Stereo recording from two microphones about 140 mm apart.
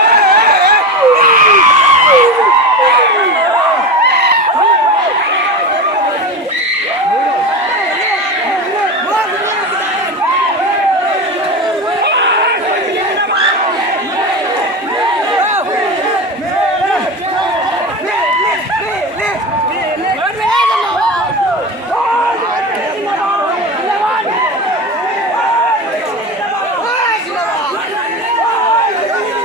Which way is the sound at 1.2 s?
80° right.